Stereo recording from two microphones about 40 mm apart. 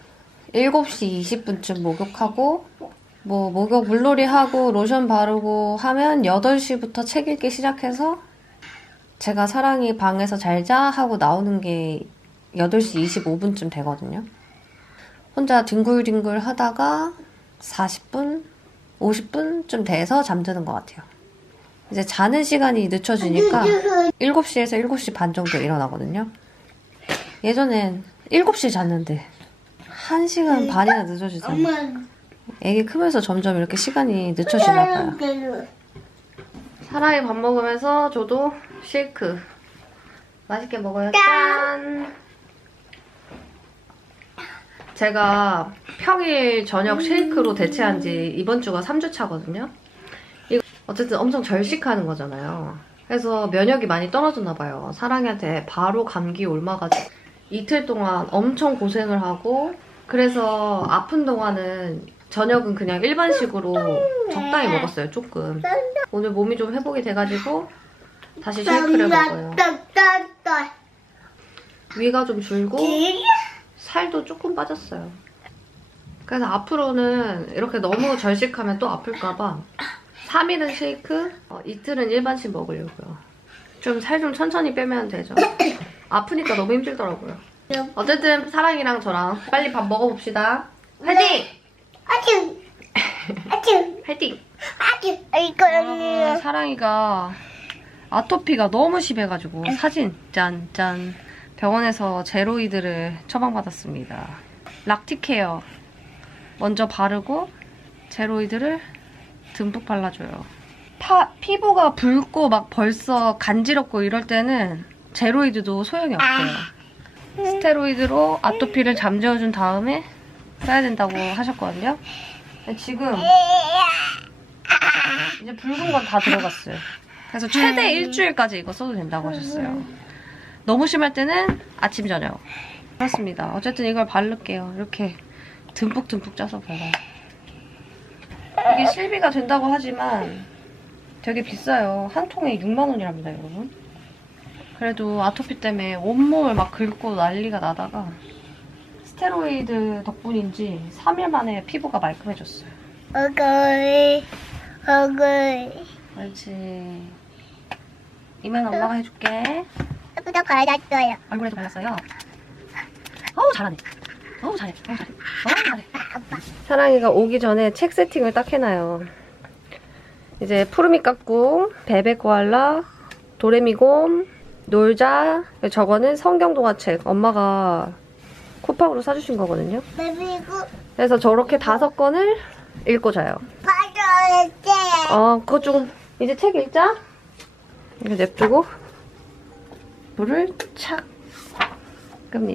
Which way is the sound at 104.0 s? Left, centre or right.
Centre.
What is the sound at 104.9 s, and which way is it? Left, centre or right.
A woman's voice, right.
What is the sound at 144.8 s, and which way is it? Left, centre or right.
Speech, centre.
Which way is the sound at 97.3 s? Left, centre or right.
Centre.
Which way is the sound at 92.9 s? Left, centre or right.
Right.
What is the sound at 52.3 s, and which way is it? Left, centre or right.
Speech, centre.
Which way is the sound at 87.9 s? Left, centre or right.
Right.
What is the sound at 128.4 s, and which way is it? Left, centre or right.
A woman's voice, centre.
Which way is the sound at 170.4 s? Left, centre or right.
Centre.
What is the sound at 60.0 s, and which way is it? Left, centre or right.
Speech, right.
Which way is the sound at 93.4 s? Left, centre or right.
Centre.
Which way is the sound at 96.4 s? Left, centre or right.
Centre.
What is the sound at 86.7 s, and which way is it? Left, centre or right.
A woman's voice, right.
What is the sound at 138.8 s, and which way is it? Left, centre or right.
Speech, centre.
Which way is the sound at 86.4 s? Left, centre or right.
Centre.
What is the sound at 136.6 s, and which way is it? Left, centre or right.
Speech, centre.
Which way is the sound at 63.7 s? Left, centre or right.
Centre.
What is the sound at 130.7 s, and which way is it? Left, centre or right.
Speech, centre.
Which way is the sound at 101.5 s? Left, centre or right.
Centre.